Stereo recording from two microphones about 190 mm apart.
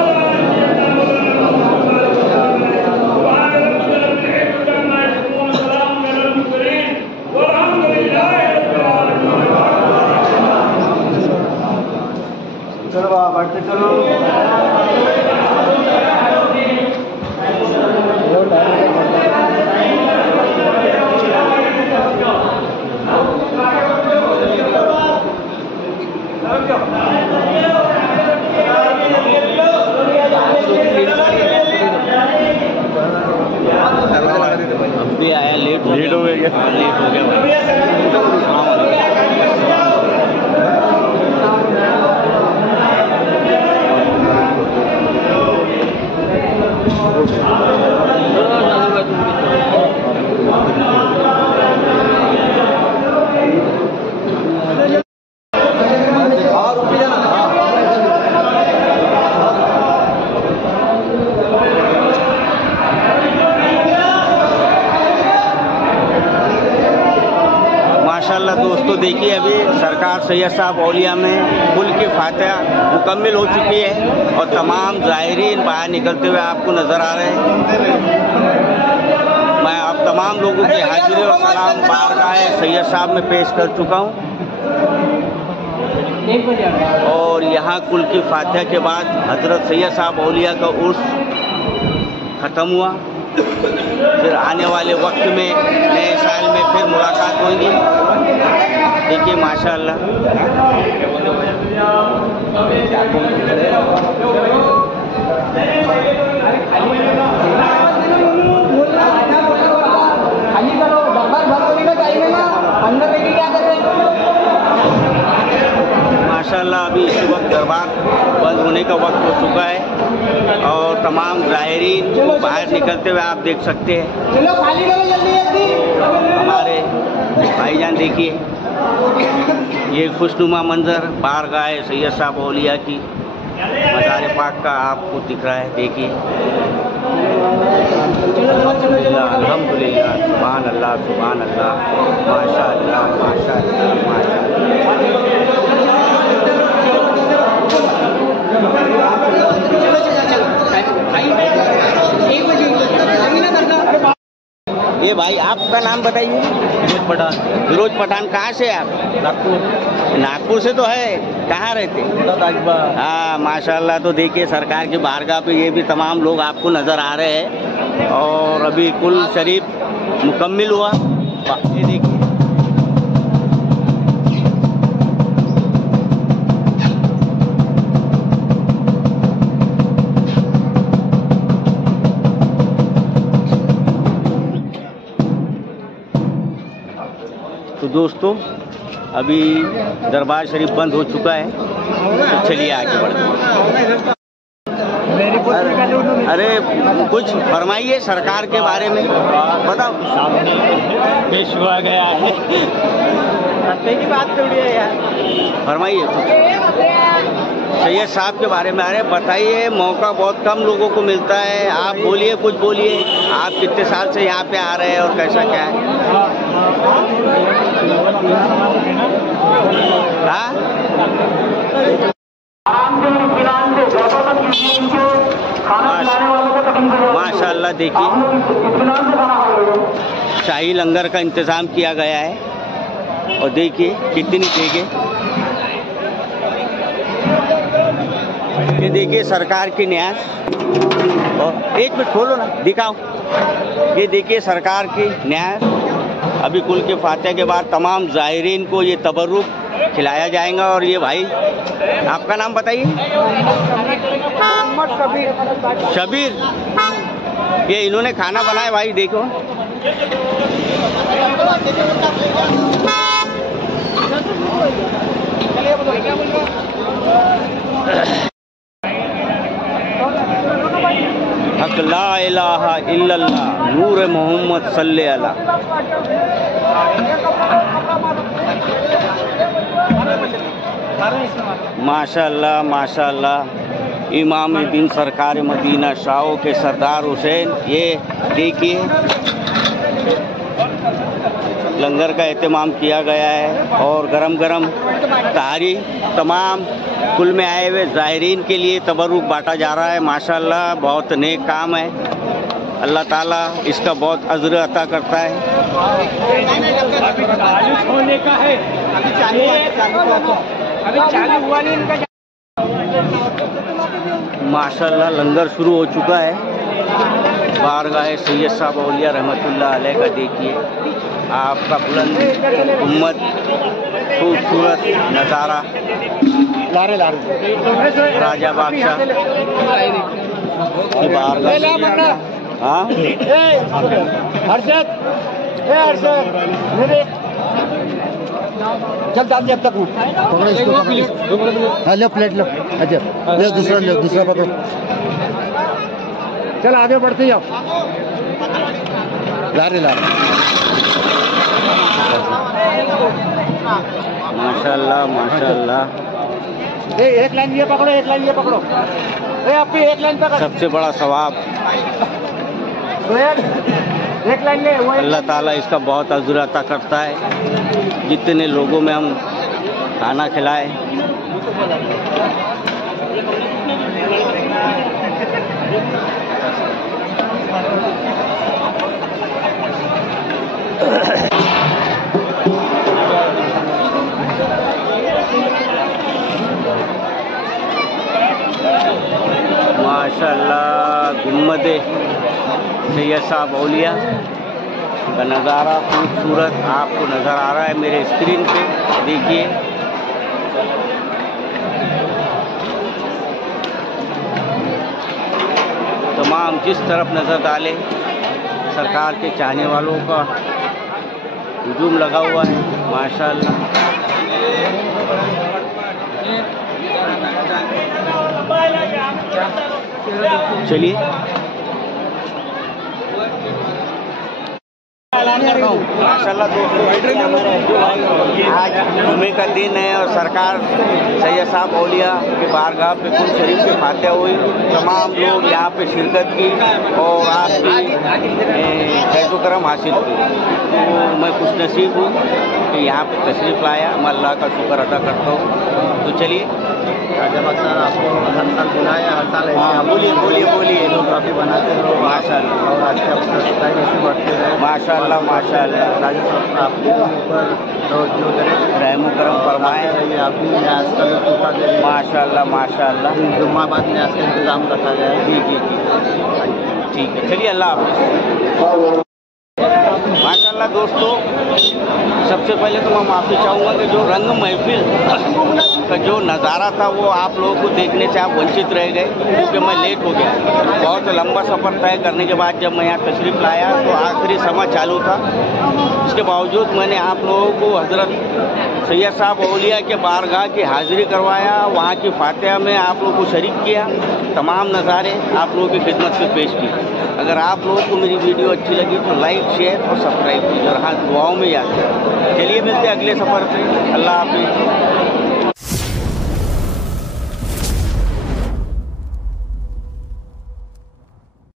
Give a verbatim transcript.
चलो आप बढ़ते चलो अब भी आया लेट लेट हो गया लेट हो गया माशाल्लाह दोस्तों, देखिए अभी सरकार सैयद साहब औलिया में कुल की फातिहा मुकम्मिल हो चुकी है और तमाम ज़ाहिरीन बाहर निकलते हुए आपको नज़र आ रहे हैं। मैं अब तमाम लोगों की हाजिरी और सलाम बारगाह सैयद साहब में पेश कर चुका हूँ और यहाँ कुल की फातिहा के बाद हज़रत सैयद साहब औलिया का उर्स ख़त्म हुआ। फिर आने वाले वक्त में नए साल में फिर मुलाकात होगी। देखिए माशाल्लाह माशाल्लाह अभी इस वक्त दरबार बंद होने का वक्त हो चुका है और तमाम ज़ाहिरीन को बाहर निकलते हुए आप देख सकते हैं। हमारे भाईजान देखिए ये खुशनुमा मंजर बारगाह सैयद साहब औलिया की मज़ार पाक का आपको दिख रहा है। देखिए अल्हम्दुलिल्लाह, सुभान अल्लाह, सुभान अल्लाह, माशाअल्लाह, माशाअल्लाह, माशाअल्लाह। ये भाई आपका नाम बताइए। फिरोज पठान। फिरोज पठान कहाँ से आप? नागपुर। नागपुर से तो है, कहाँ रहते? हाँ माशाल्लाह। तो देखिए सरकार की बारगाह पे ये भी तमाम लोग आपको नज़र आ रहे हैं और अभी कुल शरीफ मुकम्मिल हुआ। ये देखिए तो दोस्तों अभी दरबार शरीफ बंद हो चुका है, तो चलिए आगे बढ़ते हैं। अरे कुछ फरमाइए सरकार के बारे में, बताओ। सामने पेश हुआ गया है, की बात थोड़ी है यार, फरमाइए सैयद साहब के बारे में। अरे बताइए, मौका बहुत कम लोगों को मिलता है, आप बोलिए, कुछ बोलिए। आप कितने साल से यहाँ पे आ रहे हैं और कैसा क्या है? हाँ माशाल्लाह। देखिए शाही लंगर का इंतज़ाम किया गया है और देखिए कितनी जगह। ये देखिए सरकार की न्यास, और एक मिनट खोलो ना, दिखाओ। ये देखिए सरकार की न्यास। अभी कुल के फातिहा के बाद तमाम ज़ाहिरीन को ये तबर्रुक खिलाया जाएगा। और ये भाई आपका नाम बताइए। शबीर। ये इन्होंने खाना बनाया भाई, देखो। हक ला इलाहा इल्लल्लाह नूर मोहम्मद सल्ले अला। माशाअल्लाह माशाअल्लाह इमाम दिन सरकार मदीना शाहों के सरदार हुसैन, ये देखिए लंगर का एहतमाम किया गया है और गरम गरम तहारी तमाम कुल में आए हुए ज़ाहिरीन के लिए तबरुक बांटा जा रहा है। माशाअल्लाह बहुत नेक काम है, अल्लाह ताला इसका बहुत अज़्र अता करता है। माशाअल्लाह लंगर शुरू हो चुका है। बारगाह सैयद साहब औलिया रहमतुल्लाह अलैह का देखिए आपका बुलंद उम्मत खूबसूरत नज़ारा। लारे लारे राजा बादशाह की बारगाह। हाँ हर्षद हर्षद चल दादी अब तक लो प्लेट लो अजय ले दूसरा ले दूसरा पकड़ो। चल आगे बढ़ते हैं अब। लारे लारे माशाअल्लाह माशाअल्लाह। एक लाइन ये पकड़ो एक लाइन ये पकड़ो ए आप एक लाइन पकड़। सबसे बड़ा सवाब एक लाइन ले। अल्लाह ताला इसका बहुत अज़्र अता करता है। जितने लोगों में हम खाना खिलाए माशाअल्लाह गुम्मद सैयद साहब औलिया का नज़ारा खूबसूरत आपको नज़र आ रहा है मेरे स्क्रीन पे। देखिए तमाम जिस तरफ नज़र डाले सरकार के चाहने वालों का हुजूम लगा हुआ है माशाअल्लाह। चलिए माशाअल्लाह दोस्तों आज जुमे का दिन है और सरकार सैयद साहब औलिया के बारगाह पे कुल शरीफ के फातिहा हुई। तमाम लोग यहाँ पे शिरकत की और आपकी फैज़ो करम हासिल की। तो मैं खुश नसीब हूँ कि यहाँ पे तशरीफ़ लाया। मैं अल्लाह का शुक्र अदा करता हूँ। तो चलिए राजा बादशाह आपको हर साल बुलाया, हर साल ऐसे बोलिए बोलिए बोलिए लोग काफ़ी बनाते रहो माशाअल्लाह और आज का टाइम ऐसे बढ़ते रहे माशाअल्लाह माशाअल्लाह। राजा साहब आपके ऊपर तवज्जो करें, रहम करम फरमाएं। आप भी न्याज का लुत्फ़ उठा दे माशाअल्लाह माशाअल्लाह। जुम्मा बाद न्याज का इंतज़ाम रखा गया है। जी जी जी ठीक है चलिए अल्लाह हाफ़िज़। माशाअल्लाह दोस्तों सबसे पहले तो मैं माफ़ी चाहूँगा कि जो रंग महफिल का जो नज़ारा था वो आप लोगों को देखने से आप वंचित रह गए क्योंकि मैं लेट हो गया। बहुत लंबा सफ़र तय करने के बाद जब मैं यहाँ तशरीफ़ लाया तो आखिरी समय चालू था। इसके बावजूद मैंने आप लोगों को हज़रत सैयद साहब औलिया के बारगाह की हाज़िरी करवाया, वहाँ की फातिहा में आप लोगों को शरीक किया, तमाम नज़ारे आप लोगों की खिदमत में पेश की। अगर आप लोगों को मेरी वीडियो अच्छी लगी तो लाइक शेयर और सब्सक्राइब कीजिए और हाँ दुआओं में याद करें। चलिए मिलते हैं अगले सफ़र पे। अल्लाह हाफ़िज़।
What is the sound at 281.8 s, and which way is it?
A man's voice, centre (ahead or behind).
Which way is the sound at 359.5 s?
30° right (ahead or behind).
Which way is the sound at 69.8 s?
10° right (ahead or behind).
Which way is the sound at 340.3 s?
65° right (ahead or behind).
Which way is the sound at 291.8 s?
Centre (ahead or behind).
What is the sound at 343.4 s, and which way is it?
A man's voice, 50° right (ahead or behind).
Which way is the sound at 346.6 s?
55° right (ahead or behind).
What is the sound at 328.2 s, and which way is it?
A man's voice, centre (ahead or behind).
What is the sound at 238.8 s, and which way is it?
Speech, 10° right (ahead or behind).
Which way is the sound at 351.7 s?
35° right (ahead or behind).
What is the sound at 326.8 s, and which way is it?
A man's voice, 40° right (ahead or behind).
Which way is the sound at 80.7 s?
5° right (ahead or behind).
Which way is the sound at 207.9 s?
Centre (ahead or behind).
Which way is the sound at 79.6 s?
5° right (ahead or behind).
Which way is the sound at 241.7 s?
10° right (ahead or behind).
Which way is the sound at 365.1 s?
5° left (ahead or behind).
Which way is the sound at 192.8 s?
60° right (ahead or behind).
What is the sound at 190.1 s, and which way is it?
Speech, 5° left (ahead or behind).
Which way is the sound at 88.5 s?
5° right (ahead or behind).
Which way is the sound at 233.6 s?
Centre (ahead or behind).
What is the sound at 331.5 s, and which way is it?
A man's voice, 55° right (ahead or behind).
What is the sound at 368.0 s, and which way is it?
A man's voice, centre (ahead or behind).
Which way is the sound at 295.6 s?
5° right (ahead or behind).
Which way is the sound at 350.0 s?
20° right (ahead or behind).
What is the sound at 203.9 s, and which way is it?
Speech, 5° left (ahead or behind).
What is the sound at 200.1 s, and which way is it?
Speech, 25° right (ahead or behind).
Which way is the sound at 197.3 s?
5° left (ahead or behind).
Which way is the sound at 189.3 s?
5° right (ahead or behind).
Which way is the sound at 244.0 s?
10° right (ahead or behind).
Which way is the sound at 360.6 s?
Centre (ahead or behind).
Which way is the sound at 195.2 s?
15° right (ahead or behind).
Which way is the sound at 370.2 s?
Centre (ahead or behind).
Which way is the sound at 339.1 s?
35° right (ahead or behind).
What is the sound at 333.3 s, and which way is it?
A man's voice, 30° right (ahead or behind).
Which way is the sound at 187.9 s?
10° right (ahead or behind).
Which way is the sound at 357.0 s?
50° right (ahead or behind).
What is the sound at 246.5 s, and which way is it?
A man's voice, 5° right (ahead or behind).